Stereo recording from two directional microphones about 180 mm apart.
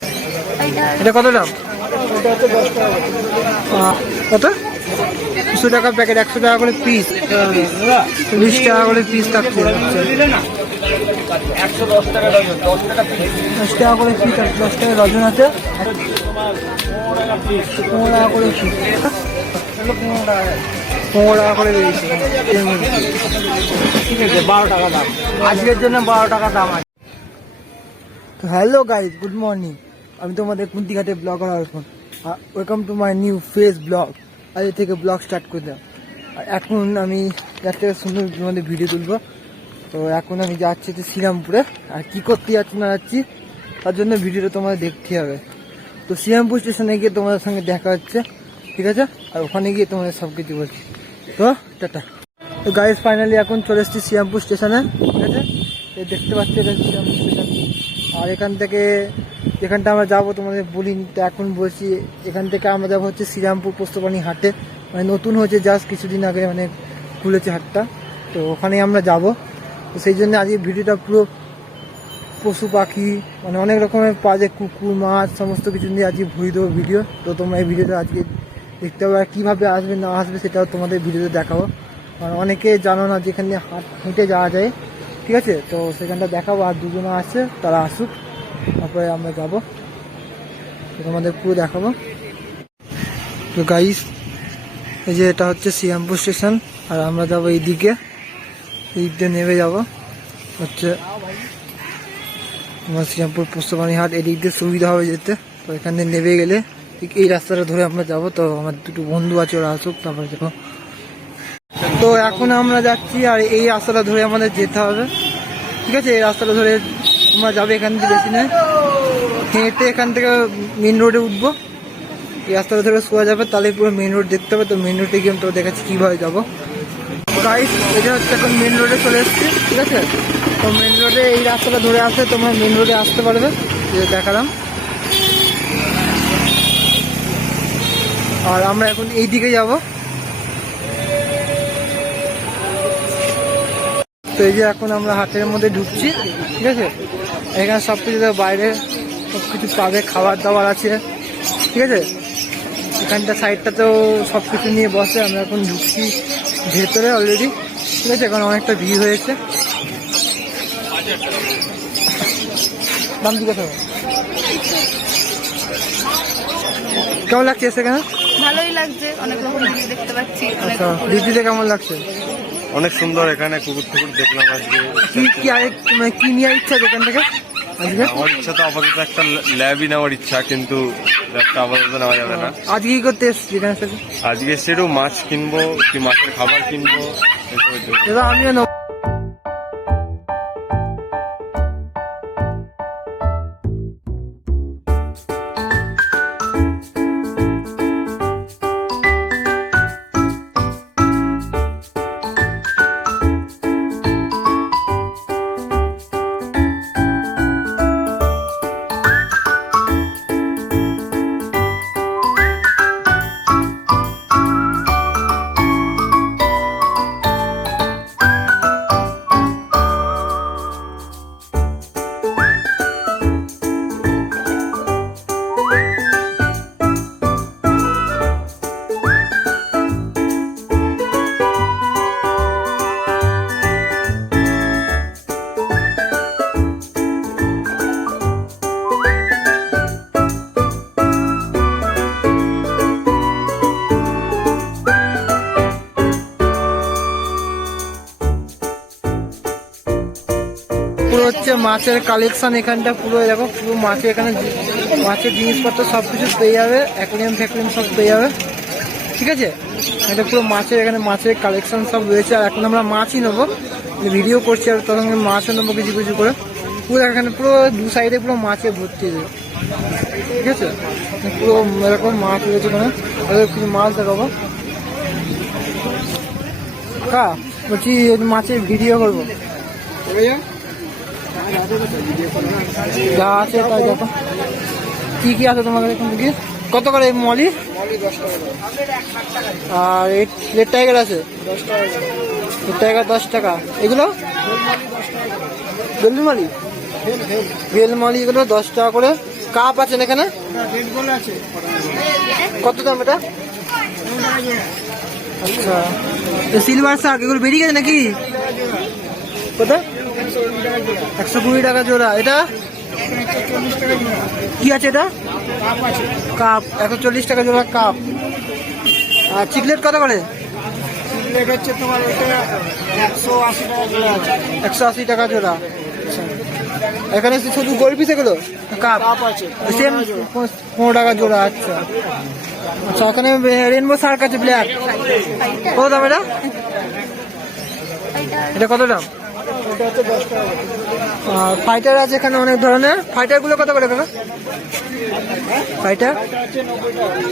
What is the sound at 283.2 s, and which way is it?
Speech, 5° right (ahead or behind).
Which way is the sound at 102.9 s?
Centre (ahead or behind).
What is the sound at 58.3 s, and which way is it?
Speech, 20° left (ahead or behind).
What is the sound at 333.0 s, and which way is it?
Speech, 25° left (ahead or behind).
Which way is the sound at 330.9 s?
Centre (ahead or behind).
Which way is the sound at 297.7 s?
10° left (ahead or behind).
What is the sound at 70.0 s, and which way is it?
Speech, 15° left (ahead or behind).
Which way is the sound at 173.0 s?
10° left (ahead or behind).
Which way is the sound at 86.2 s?
25° left (ahead or behind).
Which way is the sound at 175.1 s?
5° left (ahead or behind).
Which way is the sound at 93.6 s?
5° left (ahead or behind).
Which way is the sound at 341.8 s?
15° left (ahead or behind).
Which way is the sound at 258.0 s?
10° left (ahead or behind).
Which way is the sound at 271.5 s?
5° left (ahead or behind).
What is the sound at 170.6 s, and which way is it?
A man's voice, 5° left (ahead or behind).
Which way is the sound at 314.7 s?
10° left (ahead or behind).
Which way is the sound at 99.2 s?
Centre (ahead or behind).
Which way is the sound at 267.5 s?
Centre (ahead or behind).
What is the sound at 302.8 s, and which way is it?
Speech, 15° left (ahead or behind).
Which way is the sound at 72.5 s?
15° left (ahead or behind).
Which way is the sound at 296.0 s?
15° left (ahead or behind).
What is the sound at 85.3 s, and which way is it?
Speech, 10° left (ahead or behind).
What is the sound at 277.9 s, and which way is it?
Speech, 15° left (ahead or behind).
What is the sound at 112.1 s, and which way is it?
Speech, 5° left (ahead or behind).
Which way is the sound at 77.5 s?
15° left (ahead or behind).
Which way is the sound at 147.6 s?
Centre (ahead or behind).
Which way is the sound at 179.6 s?
Centre (ahead or behind).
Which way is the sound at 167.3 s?
Centre (ahead or behind).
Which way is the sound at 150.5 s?
10° left (ahead or behind).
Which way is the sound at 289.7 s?
5° right (ahead or behind).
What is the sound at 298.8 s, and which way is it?
Speech, 10° right (ahead or behind).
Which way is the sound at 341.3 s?
Centre (ahead or behind).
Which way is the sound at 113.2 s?
5° left (ahead or behind).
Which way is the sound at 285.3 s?
10° left (ahead or behind).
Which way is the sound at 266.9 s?
10° left (ahead or behind).